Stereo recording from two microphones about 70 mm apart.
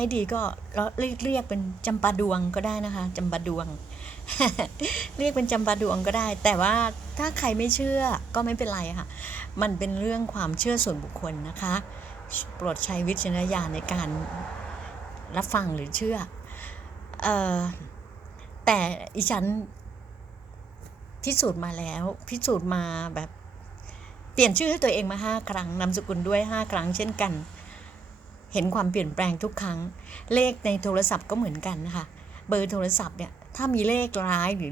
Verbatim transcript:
ให้ดีก็เราเรียกเรียกเป็นจำปาดวงก็ได้นะคะจำปาดวง เรียกเป็นจำปาดวงก็ได้แต่ว่าถ้าใครไม่เชื่อก็ไม่เป็นไรค่ะมันเป็นเรื่องความเชื่อส่วนบุคคลนะคะโปรดใช้วิจารณญาณในการรับฟังหรือเชื่อเอ่อแต่อีฉันพิสูจน์มาแล้วพิสูจน์มาแบบเปลี่ยนชื่อให้ตัวเองมาห้าครั้งนามสกุลด้วยห้าครั้งเช่นกันเห็นความเปลี่ยนแปลงทุกครั้งเลขในโทรศัพท์ก็เหมือนกันนะคะเบอร์โทรศัพท์เนี่ยถ้ามีเลขร้ายหรือ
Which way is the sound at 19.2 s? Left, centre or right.
Left.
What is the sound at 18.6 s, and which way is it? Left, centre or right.
A woman's voice, centre.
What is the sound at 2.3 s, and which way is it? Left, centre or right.
Speech, centre.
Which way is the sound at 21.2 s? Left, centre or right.
Left.